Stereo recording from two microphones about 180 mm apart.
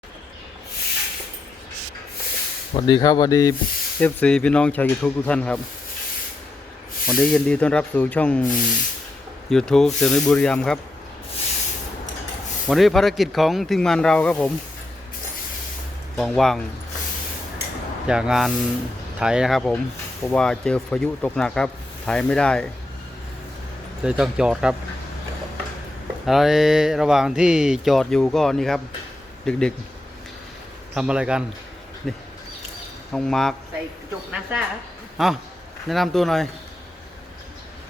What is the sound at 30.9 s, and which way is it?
Speech, 5° right (ahead or behind).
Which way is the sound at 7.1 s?
5° left (ahead or behind).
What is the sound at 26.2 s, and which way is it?
Speech, centre (ahead or behind).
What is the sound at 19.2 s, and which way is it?
Speech, 5° right (ahead or behind).